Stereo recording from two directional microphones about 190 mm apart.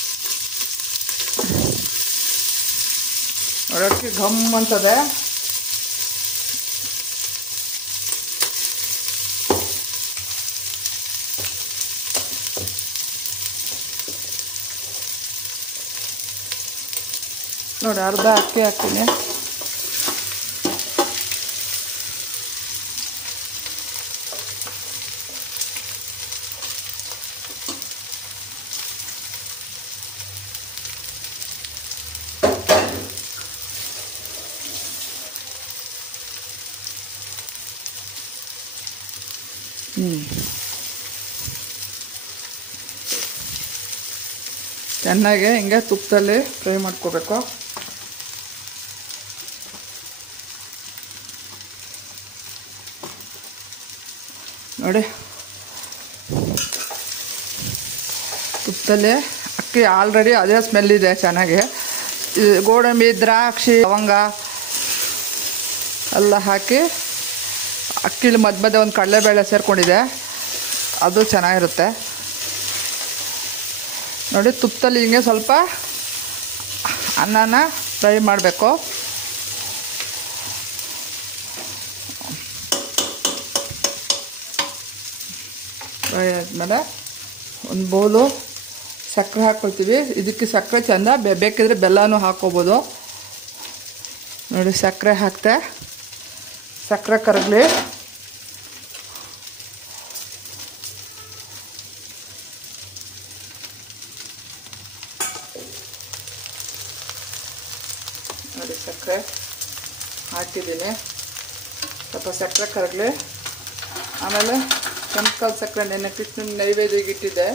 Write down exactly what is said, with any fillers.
ಒಳಕ್ಕೆ ಘಮ್ ಅಂತದೆ. ನೋಡಿ ಅರ್ಧ ಅಕ್ಕಿ ಹಾಕ್ತೀನಿ. ಹ್ಞೂ ಚೆನ್ನಾಗಿ ಹಿಂಗೆ ತುಪ್ಪದಲ್ಲಿ ಫ್ರೈ ಮಾಡ್ಕೋಬೇಕು. ನೋಡಿ ತುಪ್ಪದಲ್ಲಿ ಅಕ್ಕಿ ಆಲ್ರೆಡಿ ಅದೇ ಸ್ಮೆಲ್ ಇದೆ ಚೆನ್ನಾಗಿ. ಗೋಡಂಬಿ, ದ್ರಾಕ್ಷಿ, ಲವಂಗ ಎಲ್ಲ ಹಾಕಿ ಅಕ್ಕಿಲಿ ಮಧ್ಯ ಮಧ್ಯೆ ಒಂದು ಕಡಲೆಬೇಳೆ ಸೇರಿಕೊಂಡಿದೆ, ಅದು ಚೆನ್ನಾಗಿರುತ್ತೆ. ನೋಡಿ ತುಪ್ಪದಲ್ಲಿ ಹಿಂಗೆ ಸ್ವಲ್ಪ ಅನ್ನನ ಫ್ರೈ ಮಾಡಬೇಕು. ಫ್ರೈ ಆದಮೇಲೆ ಒಂದು ಬೌಲು ಸಕ್ಕರೆ ಹಾಕ್ಕೊಳ್ತೀವಿ. ಇದಕ್ಕೆ ಸಕ್ಕರೆ ಚೆಂದ, ಬೇಕಿದ್ರೆ ಬೆಲ್ಲನೂ ಹಾಕ್ಕೋಬೋದು. ನೋಡಿ ಸಕ್ಕರೆ ಹಾಕ್ತೆ, ಸಕ್ಕರೆ ಕರಗಲಿ. ನೋಡಿ ಸಕ್ಕರೆ ಹಾಕಿದ್ದೀನಿ, ಸ್ವಲ್ಪ ಸಕ್ಕರೆ ಕರಗಲಿ. ಆಮೇಲೆ ಕೆಂಪು ಸಕ್ಕರೆ ನೆನೆ ಕಿಟ್ಟು ನೈವೇದ್ಯಕ್ಕೆ ಇಟ್ಟಿದ್ದೆ,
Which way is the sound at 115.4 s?
15° right (ahead or behind).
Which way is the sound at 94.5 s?
45° right (ahead or behind).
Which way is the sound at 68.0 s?
50° right (ahead or behind).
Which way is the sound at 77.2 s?
50° right (ahead or behind).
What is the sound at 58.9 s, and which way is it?
Speech, 55° right (ahead or behind).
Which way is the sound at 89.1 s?
30° right (ahead or behind).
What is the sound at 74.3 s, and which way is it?
Stir, 45° right (ahead or behind).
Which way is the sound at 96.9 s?
5° right (ahead or behind).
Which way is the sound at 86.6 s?
30° right (ahead or behind).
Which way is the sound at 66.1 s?
50° right (ahead or behind).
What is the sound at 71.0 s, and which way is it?
Stir, 45° right (ahead or behind).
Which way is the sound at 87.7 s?
15° right (ahead or behind).